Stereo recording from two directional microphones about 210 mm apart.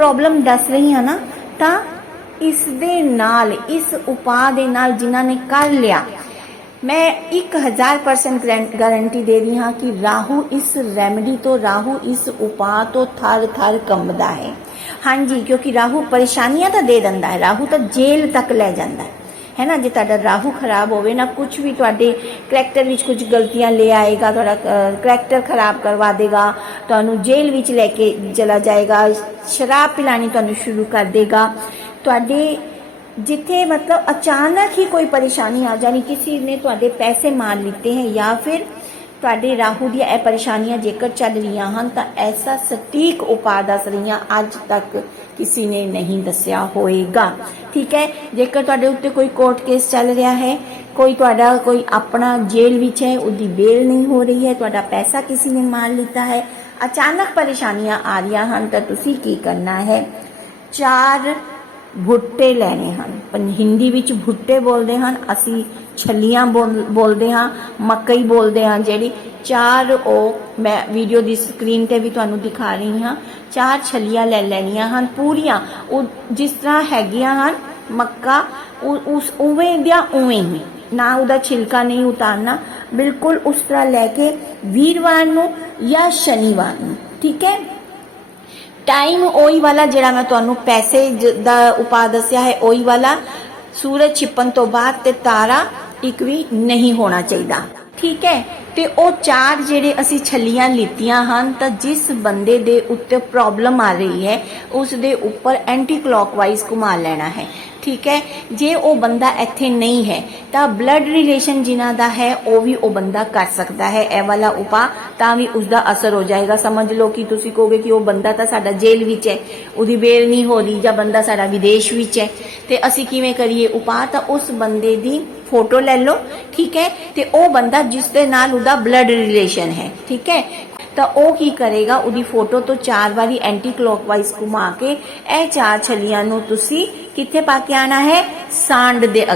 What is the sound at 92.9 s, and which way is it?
A woman's voice, centre (ahead or behind).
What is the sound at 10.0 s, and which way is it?
A woman's voice, 10° right (ahead or behind).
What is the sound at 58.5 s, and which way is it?
A woman's voice, 15° left (ahead or behind).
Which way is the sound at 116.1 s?
5° right (ahead or behind).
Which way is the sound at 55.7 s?
20° left (ahead or behind).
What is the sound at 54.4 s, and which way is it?
A woman's voice, 5° left (ahead or behind).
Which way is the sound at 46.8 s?
10° left (ahead or behind).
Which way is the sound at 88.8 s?
Centre (ahead or behind).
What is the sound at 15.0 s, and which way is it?
A woman's voice, 5° left (ahead or behind).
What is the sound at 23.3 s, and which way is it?
A woman's voice, 5° right (ahead or behind).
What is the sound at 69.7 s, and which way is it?
A woman's voice, 5° left (ahead or behind).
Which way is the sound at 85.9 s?
20° left (ahead or behind).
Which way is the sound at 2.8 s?
5° left (ahead or behind).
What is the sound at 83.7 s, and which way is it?
A woman's voice, 15° left (ahead or behind).